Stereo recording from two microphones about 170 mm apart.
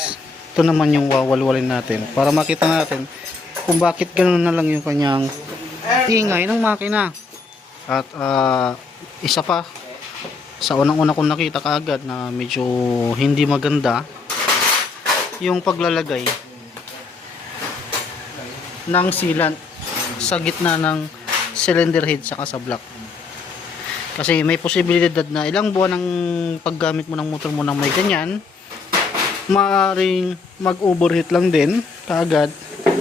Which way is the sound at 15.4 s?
5° left (ahead or behind).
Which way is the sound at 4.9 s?
25° right (ahead or behind).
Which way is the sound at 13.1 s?
Centre (ahead or behind).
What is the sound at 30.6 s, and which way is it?
Speech, 15° left (ahead or behind).